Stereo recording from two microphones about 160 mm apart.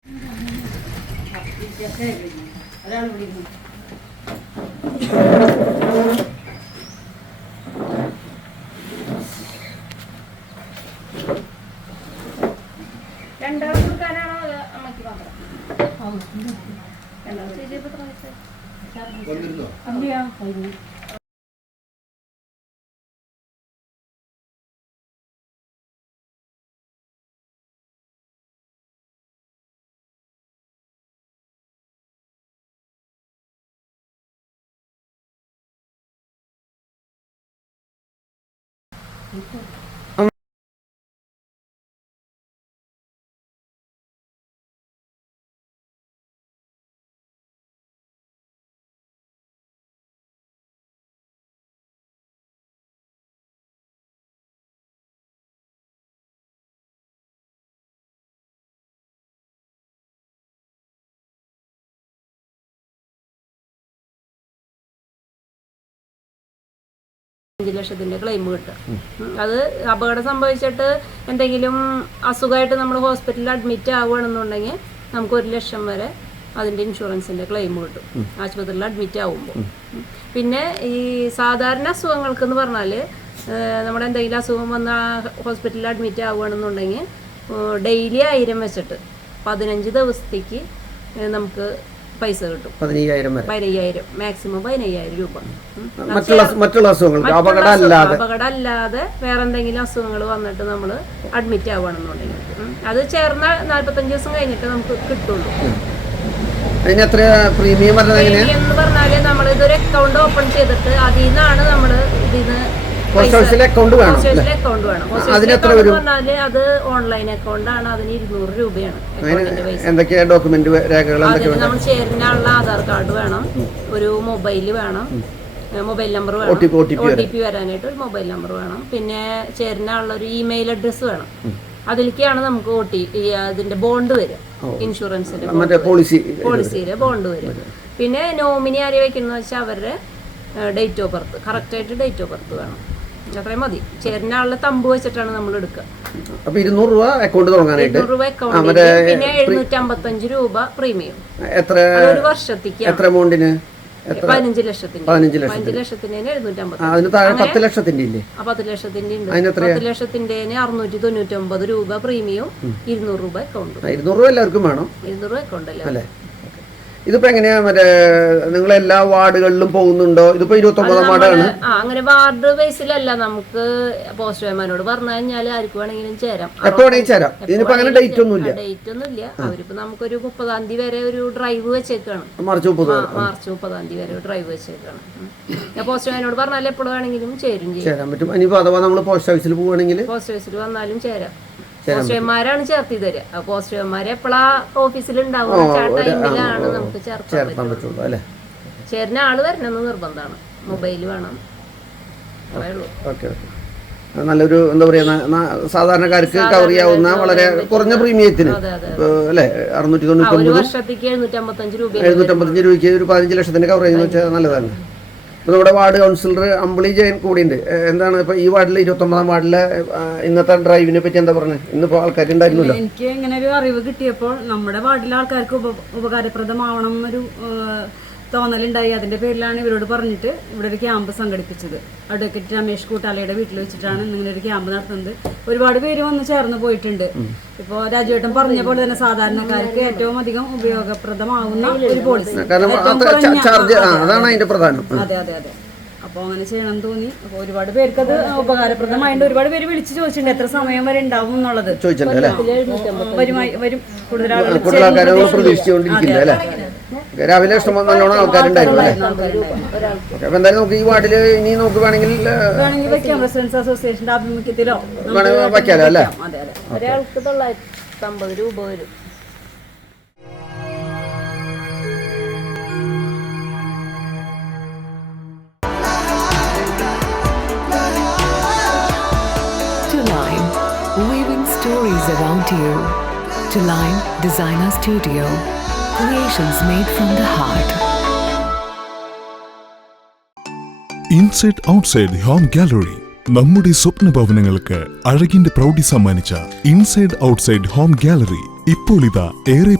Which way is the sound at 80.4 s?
5° left (ahead or behind).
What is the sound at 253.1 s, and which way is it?
Speech, 10° right (ahead or behind).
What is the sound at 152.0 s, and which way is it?
Speech, 5° left (ahead or behind).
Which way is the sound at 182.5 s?
10° right (ahead or behind).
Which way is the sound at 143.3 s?
5° left (ahead or behind).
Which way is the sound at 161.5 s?
Centre (ahead or behind).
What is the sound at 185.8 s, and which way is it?
Speech, 5° left (ahead or behind).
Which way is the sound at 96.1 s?
10° left (ahead or behind).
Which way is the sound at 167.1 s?
10° right (ahead or behind).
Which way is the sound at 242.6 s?
20° right (ahead or behind).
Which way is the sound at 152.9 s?
10° right (ahead or behind).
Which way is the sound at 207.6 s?
5° left (ahead or behind).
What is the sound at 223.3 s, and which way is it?
A man's voice, centre (ahead or behind).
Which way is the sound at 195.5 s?
10° right (ahead or behind).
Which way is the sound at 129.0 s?
5° left (ahead or behind).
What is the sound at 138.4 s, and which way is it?
A woman's voice, 5° left (ahead or behind).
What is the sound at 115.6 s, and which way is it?
A man's voice, 10° left (ahead or behind).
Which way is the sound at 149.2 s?
5° left (ahead or behind).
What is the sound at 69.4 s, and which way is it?
A woman's voice, 5° left (ahead or behind).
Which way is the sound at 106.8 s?
10° right (ahead or behind).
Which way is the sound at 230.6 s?
15° right (ahead or behind).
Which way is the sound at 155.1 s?
10° right (ahead or behind).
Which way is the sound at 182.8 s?
5° left (ahead or behind).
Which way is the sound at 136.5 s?
Centre (ahead or behind).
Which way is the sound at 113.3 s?
10° right (ahead or behind).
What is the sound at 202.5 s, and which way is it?
Speech, 10° left (ahead or behind).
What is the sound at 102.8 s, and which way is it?
A woman's voice, 5° left (ahead or behind).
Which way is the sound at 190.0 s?
5° left (ahead or behind).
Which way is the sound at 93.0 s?
10° right (ahead or behind).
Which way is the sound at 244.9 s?
20° right (ahead or behind).